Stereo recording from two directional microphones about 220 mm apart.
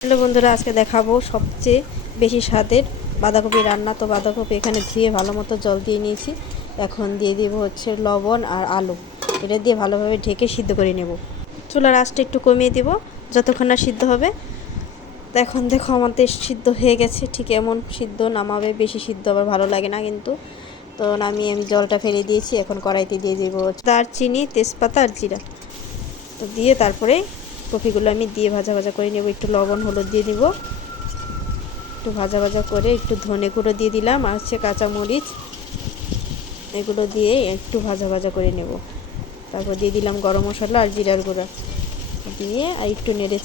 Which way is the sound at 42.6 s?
20° left (ahead or behind).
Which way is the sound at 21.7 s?
20° left (ahead or behind).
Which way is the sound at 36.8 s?
25° left (ahead or behind).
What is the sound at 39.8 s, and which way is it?
Speech, 25° left (ahead or behind).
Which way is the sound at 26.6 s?
30° left (ahead or behind).